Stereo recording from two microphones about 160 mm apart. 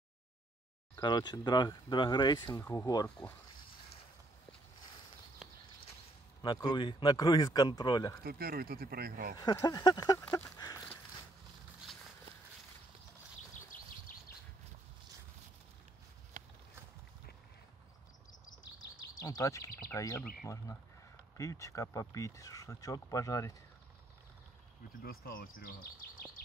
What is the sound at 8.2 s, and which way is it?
Speech, 70° right (ahead or behind).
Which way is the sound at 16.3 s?
55° right (ahead or behind).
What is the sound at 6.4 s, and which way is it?
Speech, 25° left (ahead or behind).